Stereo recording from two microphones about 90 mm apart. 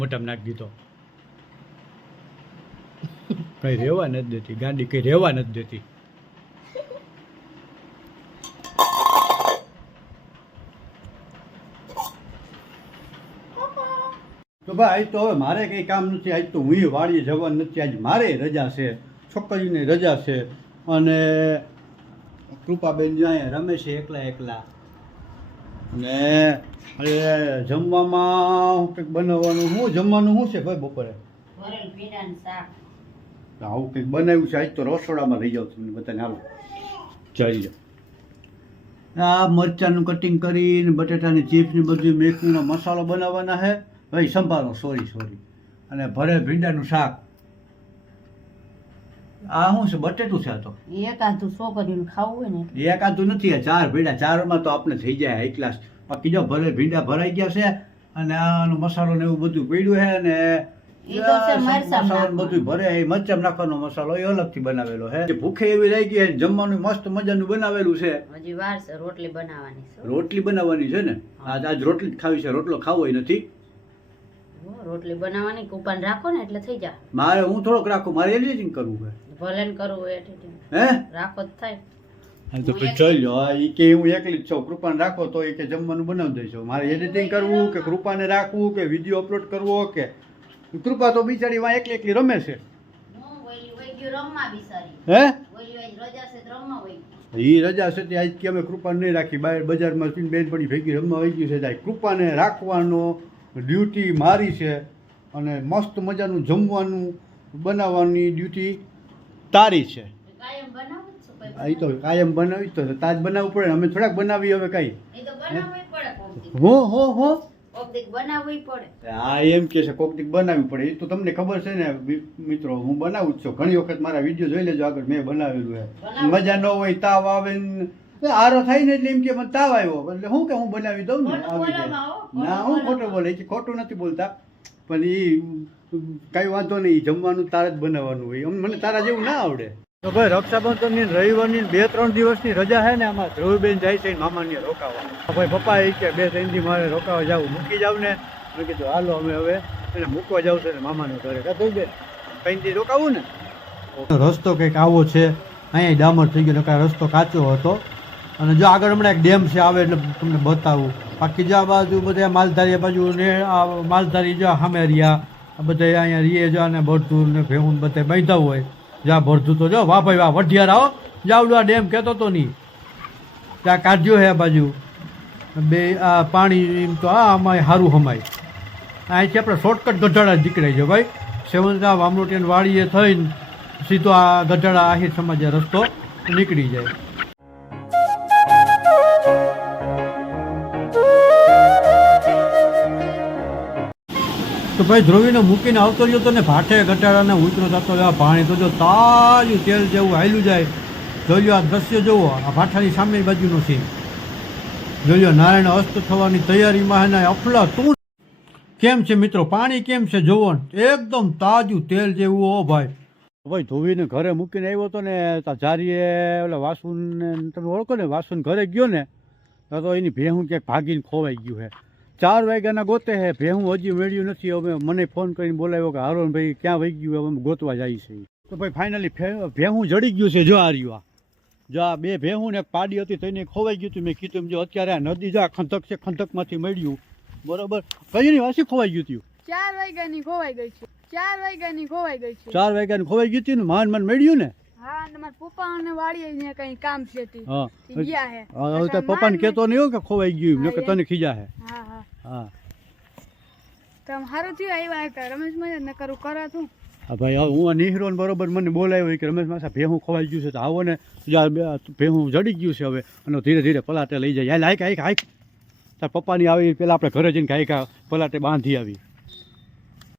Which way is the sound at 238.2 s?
5° right (ahead or behind).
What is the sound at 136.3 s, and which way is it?
Speech, 30° right (ahead or behind).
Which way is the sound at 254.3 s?
5° right (ahead or behind).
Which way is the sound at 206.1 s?
35° left (ahead or behind).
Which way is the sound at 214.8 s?
35° right (ahead or behind).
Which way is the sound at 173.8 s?
5° right (ahead or behind).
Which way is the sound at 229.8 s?
45° right (ahead or behind).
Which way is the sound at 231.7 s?
5° right (ahead or behind).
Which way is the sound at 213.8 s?
20° right (ahead or behind).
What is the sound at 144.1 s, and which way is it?
Speech, 15° right (ahead or behind).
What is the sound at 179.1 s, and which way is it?
A man's voice, 5° right (ahead or behind).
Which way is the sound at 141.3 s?
5° right (ahead or behind).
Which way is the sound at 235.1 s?
25° right (ahead or behind).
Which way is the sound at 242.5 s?
15° right (ahead or behind).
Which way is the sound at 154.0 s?
50° left (ahead or behind).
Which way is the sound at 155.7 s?
45° left (ahead or behind).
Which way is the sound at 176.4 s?
5° right (ahead or behind).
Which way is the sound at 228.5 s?
15° right (ahead or behind).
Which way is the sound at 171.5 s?
5° right (ahead or behind).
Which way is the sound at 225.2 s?
25° right (ahead or behind).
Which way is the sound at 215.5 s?
25° right (ahead or behind).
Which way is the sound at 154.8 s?
30° left (ahead or behind).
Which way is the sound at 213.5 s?
40° right (ahead or behind).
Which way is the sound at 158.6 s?
45° left (ahead or behind).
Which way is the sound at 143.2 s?
Centre (ahead or behind).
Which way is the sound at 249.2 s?
15° right (ahead or behind).